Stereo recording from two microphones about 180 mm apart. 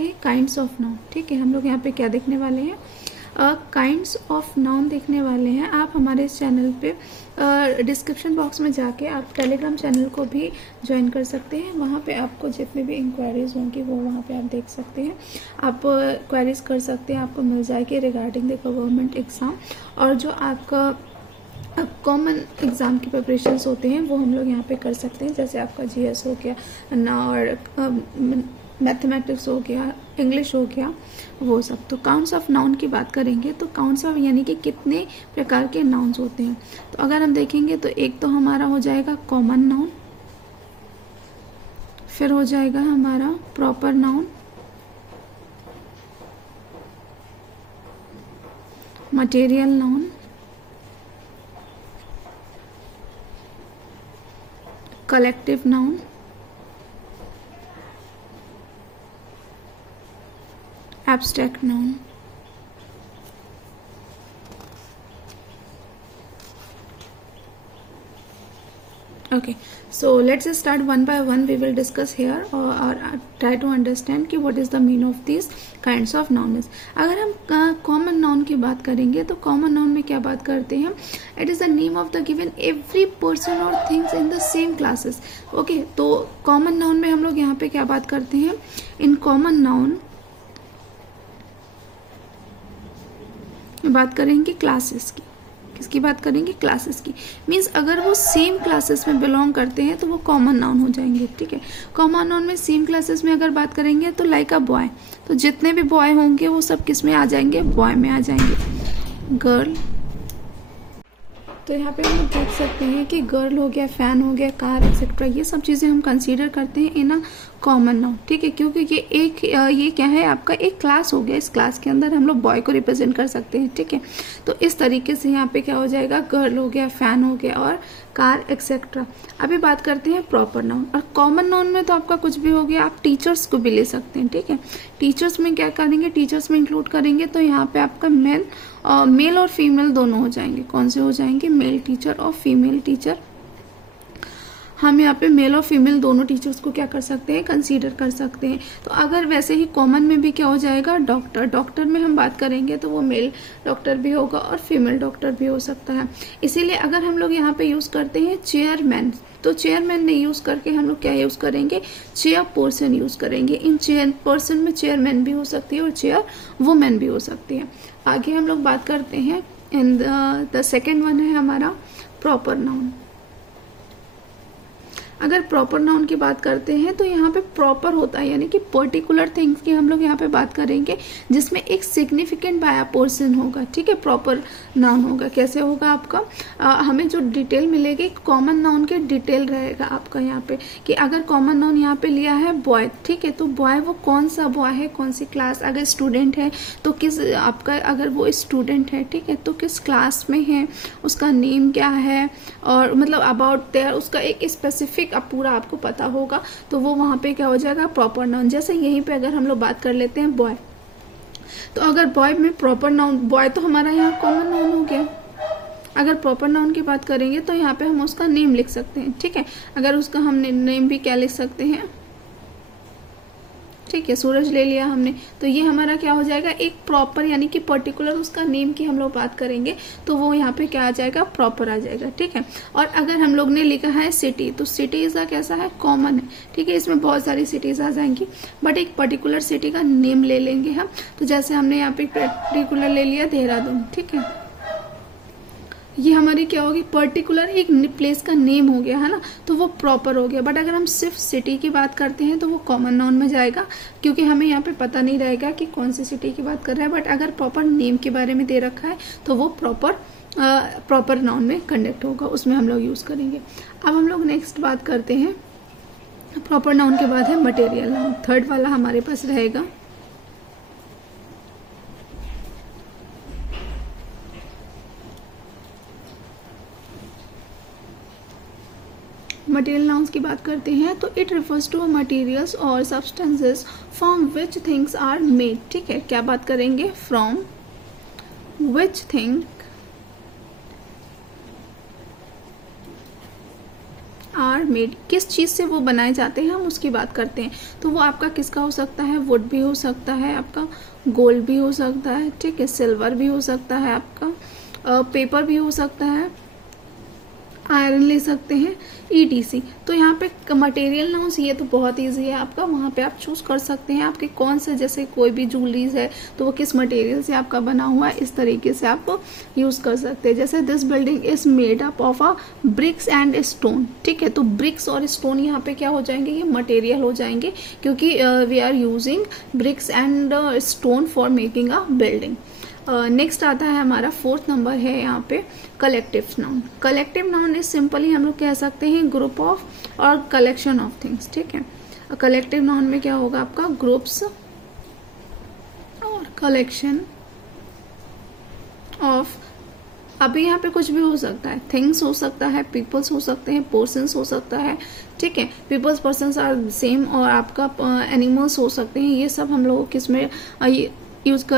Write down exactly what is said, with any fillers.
Kinds of noun. ठीक है, हम लोग यहाँ पे क्या देखने वाले हैं, काइंड्स ऑफ नाउन देखने वाले हैं। आप हमारे इस चैनल पे डिस्क्रिप्शन बॉक्स में जाके आप टेलीग्राम चैनल को भी ज्वाइन कर सकते हैं। वहाँ पे आपको जितने भी इंक्वायरीज होंगी वो वहाँ पे आप देख सकते हैं, आप क्वेरीज कर सकते हैं, आपको मिल जाएगी रिगार्डिंग द गवर्नमेंट एग्ज़ाम। और जो आपका कॉमन एग्ज़ाम की प्रिपरेशंस होते हैं वो हम लोग यहाँ पे कर सकते हैं, जैसे आपका जीएस हो गया ना, और मैथमेटिक्स हो गया, इंग्लिश हो गया, वो सब। तो काउंट्स ऑफ नाउन की बात करेंगे तो काउंट्स ऑफ यानी कि कितने प्रकार के नाउन्स होते हैं। तो अगर हम देखेंगे तो एक तो हमारा हो जाएगा कॉमन नाउन, फिर हो जाएगा हमारा proper noun, material noun, collective noun, abstract noun. Okay, so let's just start one by one. We will discuss here or, or try to understand कि what is the meaning of these kinds of nouns. अगर हम common noun की बात करेंगे तो common noun में क्या बात करते हैं, it is the name of the given every person or things in the same classes. Okay, तो common noun में हम लोग यहाँ पे क्या बात करते हैं, in common noun बात करेंगे क्लासेस की। किसकी बात करेंगे, क्लासेस की। मीन्स अगर वो सेम क्लासेस में बिलोंग करते हैं तो वो कॉमन नाउन हो जाएंगे। ठीक है, कॉमन नाउन में सेम क्लासेस में अगर बात करेंगे तो लाइक अ बॉय, तो जितने भी बॉय होंगे वो सब किस में आ जाएंगे, बॉय में आ जाएंगे। गर्ल, तो यहाँ पे हम देख सकते हैं कि गर्ल हो गया, फैन हो गया, कार एक्सेट्रा, ये सब चीज़ें हम कंसीडर करते हैं इन अ कॉमन नाउन। ठीक है, क्योंकि ये एक ये क्या है, आपका एक क्लास हो गया, इस क्लास के अंदर हम लोग बॉय को रिप्रेजेंट कर सकते हैं। ठीक है, तो इस तरीके से यहाँ पे क्या हो जाएगा, गर्ल हो गया, फैन हो गया और कार एक्सेट्रा। अभी बात करते हैं प्रॉपर नाउन। और कॉमन नाउन में तो आपका कुछ भी हो गया, आप टीचर्स को भी ले सकते हैं। ठीक है, टीचर्स में क्या करेंगे, टीचर्स में इंक्लूड करेंगे तो यहाँ पे आपका मेल और मेल और फीमेल दोनों हो जाएंगे। कौन से हो जाएंगे, मेल टीचर और फीमेल टीचर। हम यहाँ पे मेल और फीमेल दोनों टीचर्स को क्या कर सकते हैं, कंसीडर कर सकते हैं। तो अगर वैसे ही कॉमन में भी क्या हो जाएगा, डॉक्टर। डॉक्टर में हम बात करेंगे तो वो मेल डॉक्टर भी होगा और फीमेल डॉक्टर भी हो सकता है। इसीलिए अगर हम लोग यहाँ पे यूज़ करते हैं चेयरमैन, तो चेयरमैन नहीं यूज़ करके हम लोग क्या यूज़ करेंगे, चेयर पर्सन यूज़ करेंगे। इन चेयर पर्सन में चेयरमैन भी हो सकती है और चेयर वुमेन भी हो सकती है। आगे हम लोग बात करते हैं इन द सेकेंड वन है हमारा प्रॉपर नाउन। अगर प्रॉपर नाउन की बात करते हैं तो यहाँ पे प्रॉपर होता है, यानी कि पर्टिकुलर थिंग्स की हम लोग यहाँ पे बात करेंगे जिसमें एक सिग्निफिकेंट बाय पर्सन होगा। ठीक है, प्रॉपर नाउन होगा। कैसे होगा आपका, आ, हमें जो डिटेल मिलेगी कॉमन नाउन के डिटेल रहेगा आपका यहाँ पे। कि अगर कॉमन नाउन यहाँ पे लिया है बॉय, ठीक है, तो बॉय वो कौन सा बॉय है, कौन सी क्लास, अगर स्टूडेंट है तो किस आपका, अगर वो स्टूडेंट है, ठीक है, तो किस क्लास में है, उसका नेम क्या है, और मतलब अबाउट देयर उसका एक स्पेसिफिक पूरा आपको पता होगा, तो वो वहाँ पे क्या हो जाएगा, प्रॉपर नाउन। जैसे यहीं पे अगर हम लोग बात कर लेते हैं बॉय, तो अगर बॉय में प्रॉपर नाउन, बॉय तो हमारा यहाँ कॉमन नाउन हो गया, अगर प्रॉपर नाउन की बात करेंगे तो यहाँ पे हम उसका नेम लिख सकते हैं, ठीक है, अगर उसका हम नेम भी क्या लिख सकते हैं, ठीक है, सूरज ले लिया हमने, तो ये हमारा क्या हो जाएगा, एक प्रॉपर यानी कि पर्टिकुलर उसका नेम की हम लोग बात करेंगे तो वो यहाँ पे क्या आ जाएगा, प्रॉपर आ जाएगा, ठीक है। और अगर हम लोग ने लिखा है सिटी, तो सिटी इसका कैसा है, कॉमन है, ठीक है, इसमें बहुत सारी सिटीज आ जाएंगी, बट एक पर्टिकुलर सिटी का नेम ले लेंगे हम, तो जैसे हमने यहाँ पे पर्टिकुलर ले लिया देहरादून, ठीक है, ये हमारी क्या होगी, पर्टिकुलर एक प्लेस का नेम हो गया है ना, तो वो प्रॉपर हो गया। बट अगर हम सिर्फ सिटी की बात करते हैं तो वो कॉमन नाउन में जाएगा, क्योंकि हमें यहाँ पे पता नहीं रहेगा कि कौन सी सिटी की बात कर रहे हैं, बट अगर प्रॉपर नेम के बारे में दे रखा है तो वो प्रॉपर प्रॉपर नाउन में कंडक्ट होगा, उसमें हम लोग यूज करेंगे। अब हम लोग नेक्स्ट बात करते हैं, प्रॉपर नाउन के बाद है मटेरियल नाउन, थर्ड वाला हमारे पास रहेगा। मटेरियल नाउन्स की बात करते हैं तो इट रिफर्स टू मटेरियल्स और substances from which things are made, ठीक है, क्या बात करेंगे, from which thing are made, किस चीज से वो बनाए जाते हैं हम उसकी बात करते हैं, तो वो आपका किसका हो सकता है, वुड भी हो सकता है, आपका गोल्ड भी हो सकता है, ठीक है, सिल्वर भी हो सकता है, आपका पेपर भी हो सकता है, आयरन ले सकते हैं, ई टी सी। तो यहाँ पे मटेरियल नाउन्स ये तो बहुत इजी है आपका, वहाँ पे आप चूज कर सकते हैं आपके कौन से, जैसे कोई भी ज्वेलरीज है तो वो किस मटेरियल से आपका बना हुआ है, इस तरीके से आप यूज कर सकते हैं। जैसे this building is made up of a BRICS and stone, ठीक है, तो ब्रिक्स और स्टोन यहाँ पे क्या हो जाएंगे, ये मटेरियल हो जाएंगे, क्योंकि we are using BRICS and stone for making a building. Next uh, आता है हमारा फोर्थ नंबर है यहाँ पे collective noun. Collective noun is simply हम लोग कह सकते हैं ग्रुप ऑफ और कलेक्शन ऑफ थिंग्स, ठीक है। कलेक्टिव नाउन में क्या होगा आपका, ग्रुप्स और कलेक्शन ऑफ, अभी यहाँ पे कुछ भी हो सकता है, थिंग्स हो सकता है, पीपल्स हो सकते हैं, पर्सन्स हो सकता है, ठीक है, पीपल्स पर्सन्स आर सेम, और आपका एनिमल्स हो सकते हैं, ये सब हम लोग किस में यूज कर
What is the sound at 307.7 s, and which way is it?
A woman's voice, 60° right (ahead or behind).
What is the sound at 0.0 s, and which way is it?
A woman's voice, 55° right (ahead or behind).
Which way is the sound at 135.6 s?
55° right (ahead or behind).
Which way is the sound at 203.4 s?
50° right (ahead or behind).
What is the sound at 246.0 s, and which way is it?
A woman's voice, 50° right (ahead or behind).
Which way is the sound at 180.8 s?
60° right (ahead or behind).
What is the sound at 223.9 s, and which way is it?
A woman's voice, 55° right (ahead or behind).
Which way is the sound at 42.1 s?
60° right (ahead or behind).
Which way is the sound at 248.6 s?
55° right (ahead or behind).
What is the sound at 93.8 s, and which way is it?
Speech, 65° right (ahead or behind).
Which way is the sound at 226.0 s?
50° right (ahead or behind).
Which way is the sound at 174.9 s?
60° right (ahead or behind).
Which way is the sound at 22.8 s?
50° right (ahead or behind).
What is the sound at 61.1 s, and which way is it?
A woman's voice, 60° right (ahead or behind).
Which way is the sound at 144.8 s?
55° right (ahead or behind).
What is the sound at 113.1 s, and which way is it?
A woman's voice, 45° right (ahead or behind).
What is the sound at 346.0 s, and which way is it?
Speech, 55° right (ahead or behind).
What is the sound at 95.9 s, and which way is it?
Speech, 60° right (ahead or behind).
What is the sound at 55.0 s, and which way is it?
A woman's voice, 60° right (ahead or behind).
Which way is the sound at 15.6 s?
50° right (ahead or behind).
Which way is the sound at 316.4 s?
65° right (ahead or behind).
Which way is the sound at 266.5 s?
60° right (ahead or behind).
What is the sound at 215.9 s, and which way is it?
A woman's voice, 50° right (ahead or behind).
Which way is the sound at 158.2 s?
55° right (ahead or behind).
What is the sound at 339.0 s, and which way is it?
A woman's voice, 60° right (ahead or behind).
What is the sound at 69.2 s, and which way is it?
A woman's voice, 55° right (ahead or behind).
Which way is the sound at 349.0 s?
55° right (ahead or behind).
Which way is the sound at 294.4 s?
60° right (ahead or behind).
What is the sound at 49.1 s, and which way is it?
A woman's voice, 55° right (ahead or behind).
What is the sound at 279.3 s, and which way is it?
A woman's voice, 65° right (ahead or behind).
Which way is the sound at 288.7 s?
60° right (ahead or behind).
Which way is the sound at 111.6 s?
40° right (ahead or behind).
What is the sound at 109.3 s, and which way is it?
Speech, 60° right (ahead or behind).